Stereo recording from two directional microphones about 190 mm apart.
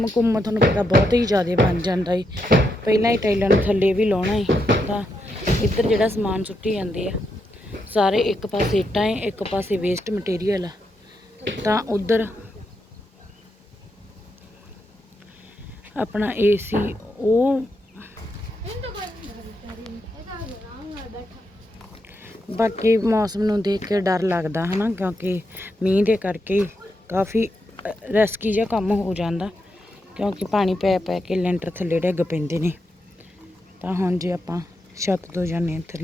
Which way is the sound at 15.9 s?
10° right (ahead or behind).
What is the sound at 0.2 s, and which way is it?
Speech, 15° right (ahead or behind).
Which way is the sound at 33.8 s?
15° right (ahead or behind).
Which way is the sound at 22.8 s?
15° right (ahead or behind).